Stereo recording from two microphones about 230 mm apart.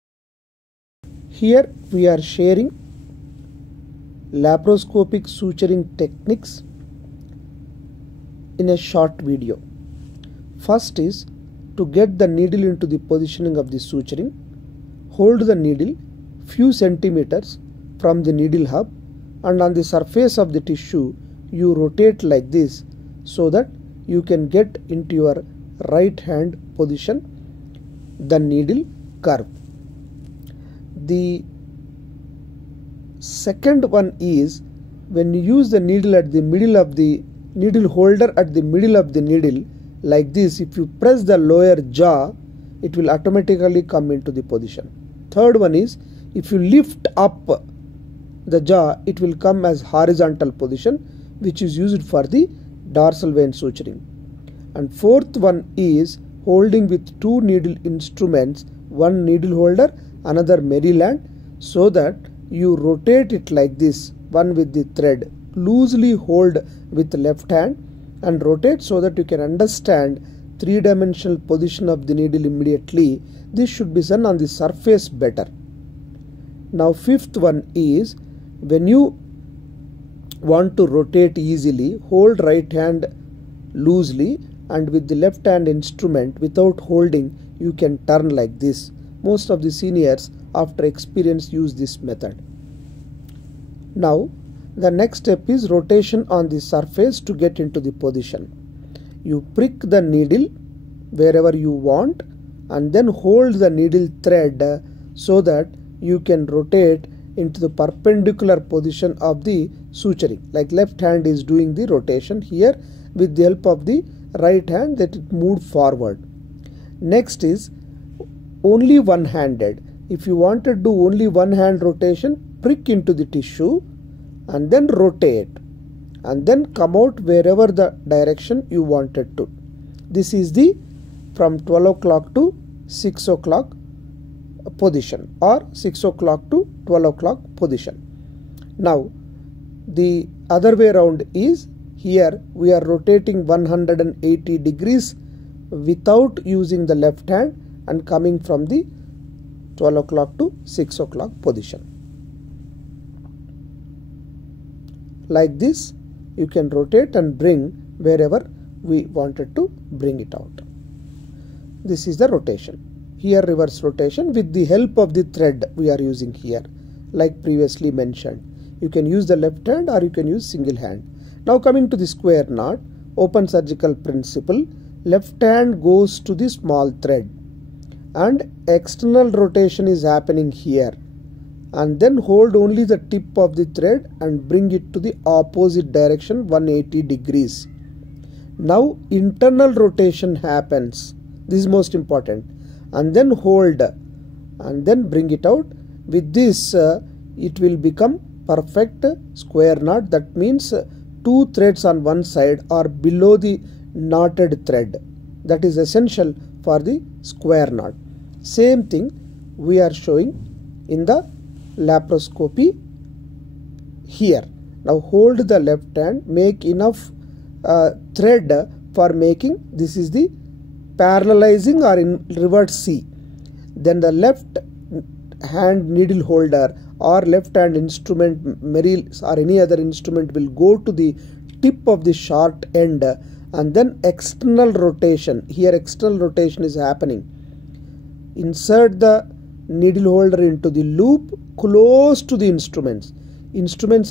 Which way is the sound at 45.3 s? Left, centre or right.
Centre.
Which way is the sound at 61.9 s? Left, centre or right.
Centre.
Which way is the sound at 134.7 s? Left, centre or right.
Centre.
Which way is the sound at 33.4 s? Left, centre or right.
Centre.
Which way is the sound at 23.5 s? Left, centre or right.
Centre.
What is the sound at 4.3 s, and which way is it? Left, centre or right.
Speech, centre.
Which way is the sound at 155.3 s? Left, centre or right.
Centre.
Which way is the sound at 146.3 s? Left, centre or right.
Centre.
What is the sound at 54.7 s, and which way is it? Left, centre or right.
A woman's voice, centre.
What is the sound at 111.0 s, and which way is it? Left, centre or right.
Speech, centre.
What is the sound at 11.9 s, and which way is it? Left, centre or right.
Speech, centre.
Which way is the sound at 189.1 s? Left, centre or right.
Centre.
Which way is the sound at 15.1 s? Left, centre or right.
Centre.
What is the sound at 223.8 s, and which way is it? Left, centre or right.
A woman's voice, centre.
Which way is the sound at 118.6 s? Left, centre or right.
Centre.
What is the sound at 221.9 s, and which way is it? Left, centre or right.
A woman's voice, centre.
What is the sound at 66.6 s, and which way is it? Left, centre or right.
Speech, centre.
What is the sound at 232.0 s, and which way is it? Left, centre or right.
Speech, centre.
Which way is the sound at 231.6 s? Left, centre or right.
Centre.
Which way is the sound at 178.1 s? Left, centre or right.
Centre.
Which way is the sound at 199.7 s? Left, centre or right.
Centre.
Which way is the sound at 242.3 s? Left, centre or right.
Centre.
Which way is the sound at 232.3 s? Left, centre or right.
Centre.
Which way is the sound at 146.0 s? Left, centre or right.
Centre.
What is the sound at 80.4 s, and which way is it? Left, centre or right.
Speech, centre.